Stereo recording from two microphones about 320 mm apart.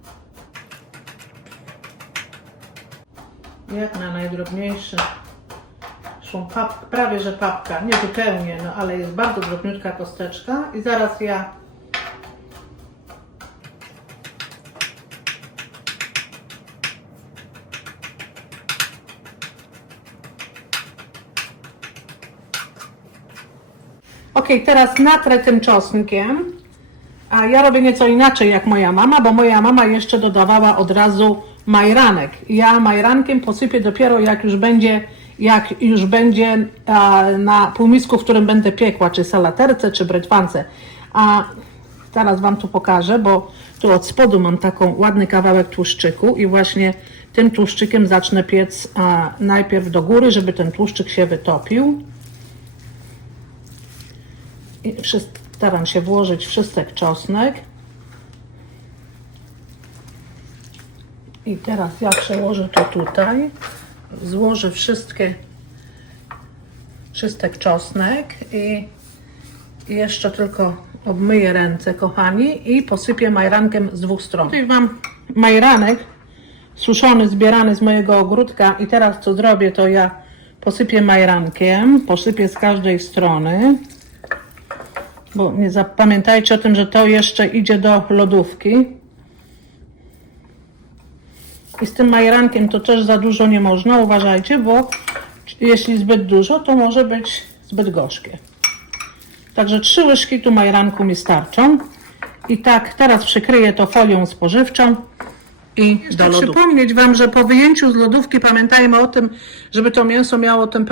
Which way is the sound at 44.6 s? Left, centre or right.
Right.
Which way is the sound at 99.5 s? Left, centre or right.
Right.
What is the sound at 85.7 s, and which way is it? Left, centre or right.
Speech, right.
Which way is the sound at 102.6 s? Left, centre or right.
Right.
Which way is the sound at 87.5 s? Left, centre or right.
Right.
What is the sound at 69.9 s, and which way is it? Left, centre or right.
Speech, right.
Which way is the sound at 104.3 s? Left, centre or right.
Right.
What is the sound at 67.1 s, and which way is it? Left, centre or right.
Speech, right.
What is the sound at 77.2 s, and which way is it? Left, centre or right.
Speech, right.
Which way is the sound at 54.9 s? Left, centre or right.
Right.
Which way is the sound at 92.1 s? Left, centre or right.
Right.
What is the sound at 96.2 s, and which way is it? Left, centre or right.
Speech, right.